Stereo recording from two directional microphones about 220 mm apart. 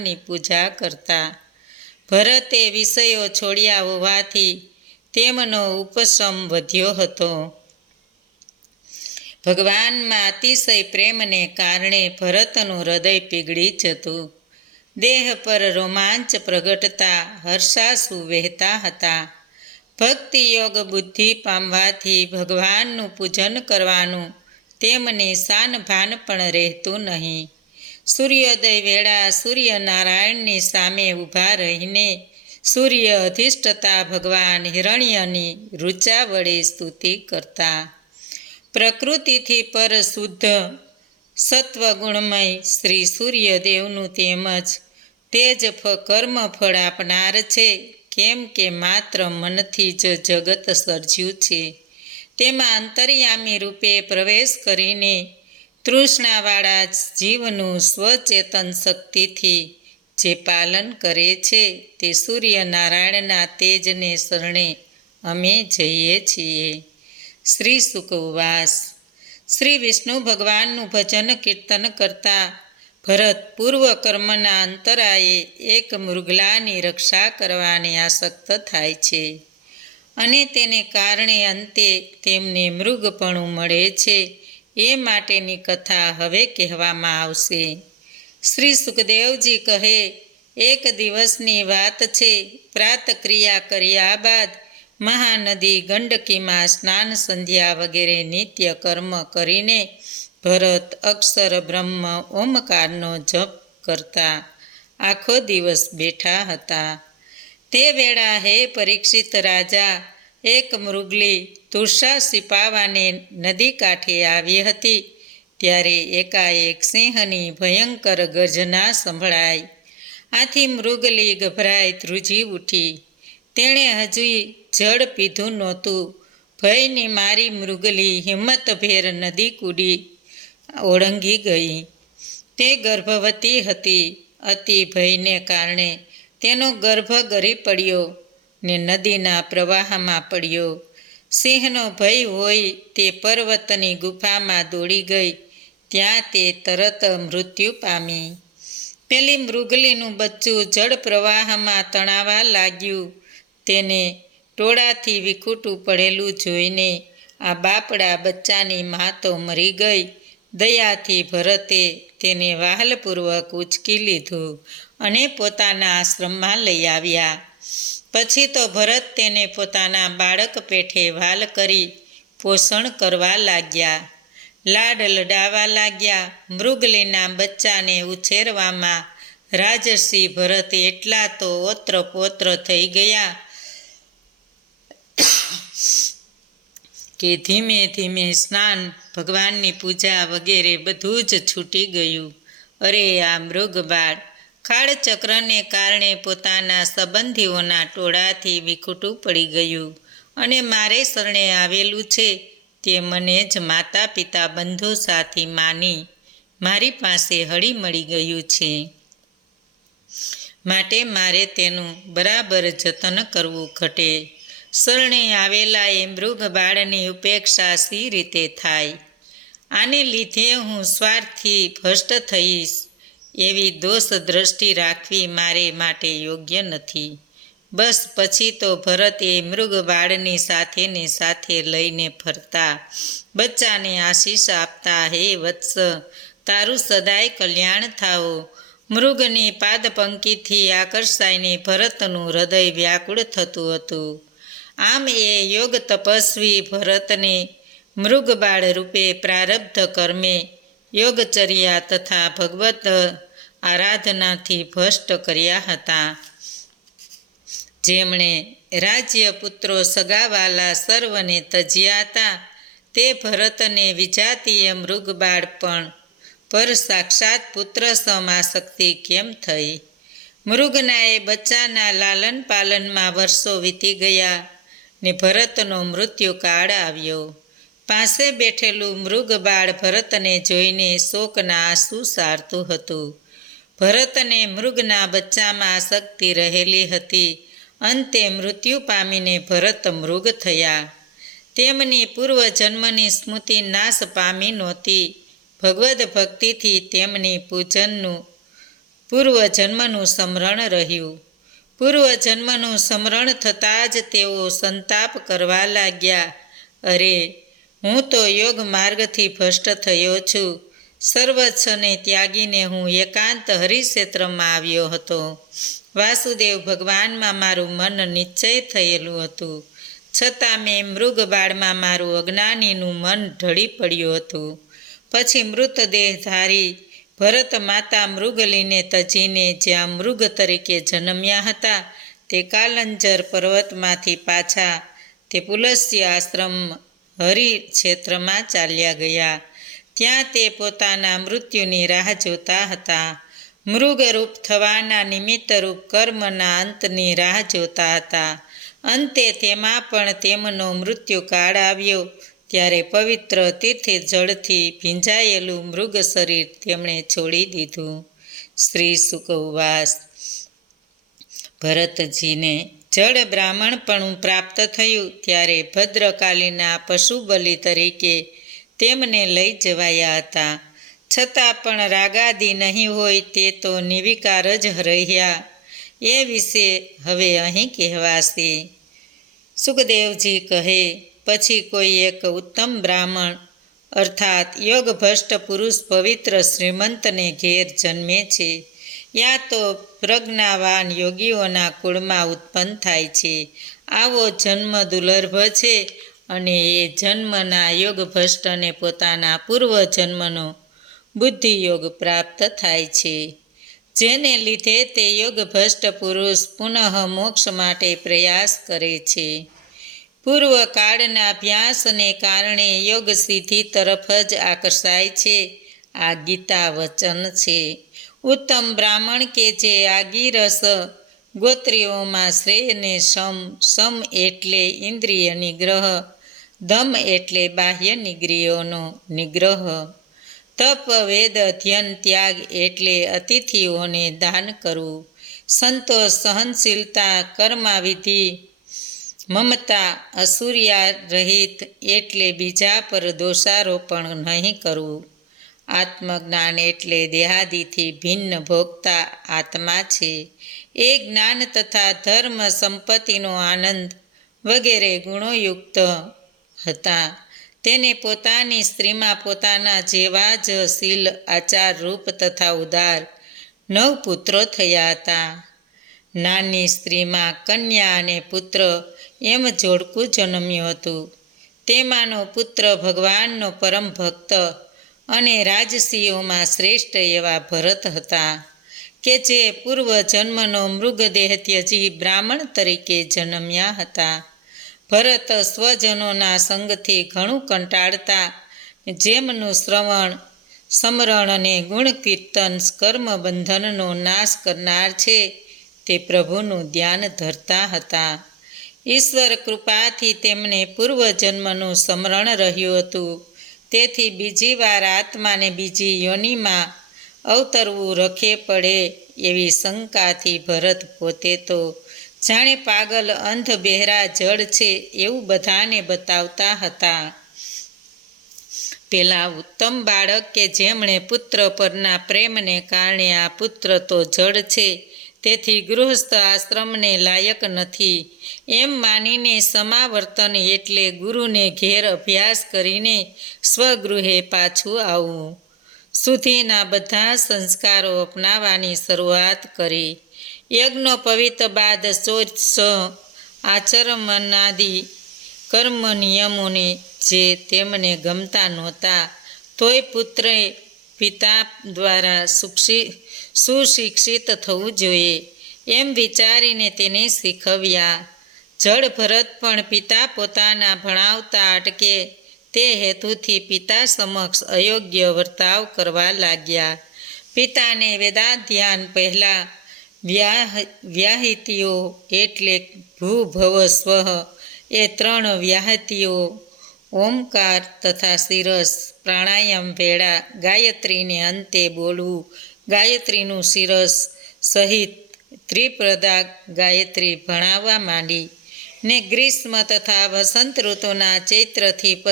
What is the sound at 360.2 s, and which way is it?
Clicking, 35° right (ahead or behind).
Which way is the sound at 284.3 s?
35° right (ahead or behind).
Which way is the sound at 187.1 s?
40° right (ahead or behind).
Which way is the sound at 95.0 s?
35° right (ahead or behind).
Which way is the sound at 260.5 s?
40° right (ahead or behind).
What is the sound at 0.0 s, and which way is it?
A man's voice, 30° right (ahead or behind).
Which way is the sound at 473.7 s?
30° right (ahead or behind).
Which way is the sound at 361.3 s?
35° right (ahead or behind).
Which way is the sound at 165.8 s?
30° right (ahead or behind).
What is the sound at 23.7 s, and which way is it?
A woman's voice, 35° right (ahead or behind).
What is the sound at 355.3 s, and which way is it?
Speech, 35° right (ahead or behind).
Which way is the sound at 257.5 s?
35° right (ahead or behind).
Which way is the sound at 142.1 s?
35° right (ahead or behind).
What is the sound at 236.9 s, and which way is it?
A man's voice, 35° right (ahead or behind).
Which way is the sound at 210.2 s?
35° right (ahead or behind).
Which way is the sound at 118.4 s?
35° right (ahead or behind).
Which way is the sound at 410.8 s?
30° right (ahead or behind).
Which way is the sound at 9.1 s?
35° right (ahead or behind).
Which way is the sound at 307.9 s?
40° right (ahead or behind).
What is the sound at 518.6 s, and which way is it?
Speech, 35° right (ahead or behind).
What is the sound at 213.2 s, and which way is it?
Speech, 35° right (ahead or behind).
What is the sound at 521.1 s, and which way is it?
Speech, 30° right (ahead or behind).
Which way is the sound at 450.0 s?
30° right (ahead or behind).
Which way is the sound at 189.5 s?
35° right (ahead or behind).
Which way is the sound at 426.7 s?
30° right (ahead or behind).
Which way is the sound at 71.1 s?
35° right (ahead or behind).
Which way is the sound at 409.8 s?
30° right (ahead or behind).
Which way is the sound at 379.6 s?
35° right (ahead or behind).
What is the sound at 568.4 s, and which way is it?
Speech, 35° right (ahead or behind).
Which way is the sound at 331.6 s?
35° right (ahead or behind).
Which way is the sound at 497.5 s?
30° right (ahead or behind).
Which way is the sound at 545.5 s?
30° right (ahead or behind).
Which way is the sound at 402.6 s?
25° right (ahead or behind).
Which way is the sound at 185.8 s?
35° right (ahead or behind).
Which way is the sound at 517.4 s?
30° right (ahead or behind).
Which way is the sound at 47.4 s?
35° right (ahead or behind).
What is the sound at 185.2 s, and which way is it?
Cough, 35° right (ahead or behind).